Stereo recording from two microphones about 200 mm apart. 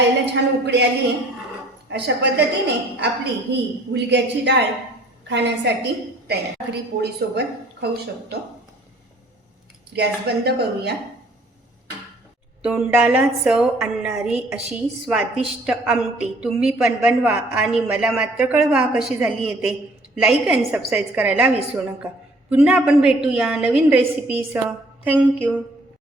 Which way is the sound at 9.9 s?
55° right (ahead or behind).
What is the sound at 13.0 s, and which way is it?
A woman's voice, 5° right (ahead or behind).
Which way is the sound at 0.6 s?
60° right (ahead or behind).